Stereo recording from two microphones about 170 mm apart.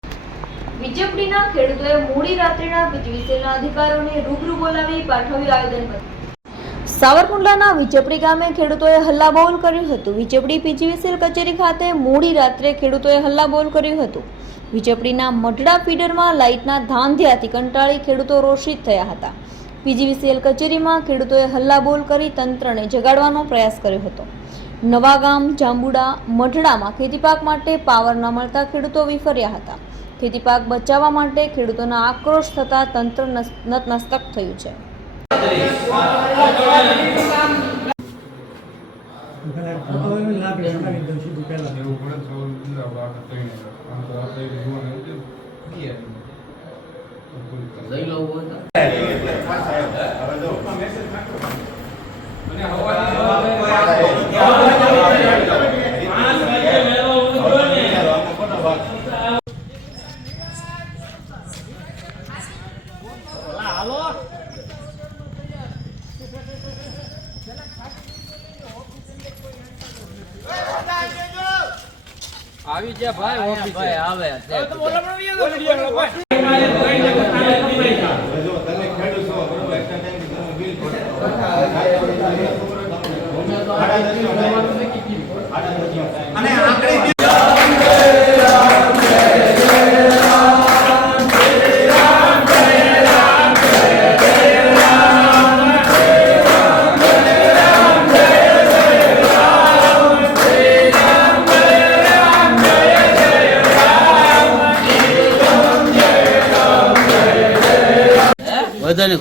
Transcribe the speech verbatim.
વીજપડીના ખેડૂતોએ મોડી રાત્રિના વીજળી સેલના અધિકારીઓને રૂબરૂ બોલાવી પાઠવ્યું આવેદનપત્ર। સાવરકુંડલાના વીજપડી ગામે ખેડૂતોએ હલ્લાબોલ કર્યું હતું। વીજપડી પીજીવીસીએલ કચેરી ખાતે મોડી રાત્રે ખેડૂતોએ હલ્લાબોલ કર્યું હતું। વીજપડીના મઢડા ફીડરમાં લાઇટના ધાંધિયાથી કંટાળી ખેડૂતો રોષિત થયા હતા। પીજીવીસીએલ કચેરીમાં ખેડૂતોએ હલ્લાબોલ કરી તંત્રને જગાડવાનો પ્રયાસ કર્યો હતો। નવાગામ, જાંબુડા, મઢડામાં ખેતીપાક માટે પાવર ન મળતા ખેડૂતો વિફર્યા હતા। ખેતીપાક બચાવવા માટે ખેડૂતોના આક્રોશ થતા તંત્ર નતમસ્તક થયું છે। આવી ગયા ભાઈ ઓફિસ ભાઈ આવે તે તો બોલો પણ વિડિયો વિડિયો ભાઈ જો તમે ખેડૂત છો બરોબર એક ટાઈમ તમે બિલ ભરો અને આંકડે બધાને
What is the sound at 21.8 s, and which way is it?
A woman's voice, 25° right (ahead or behind).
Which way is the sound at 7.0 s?
25° right (ahead or behind).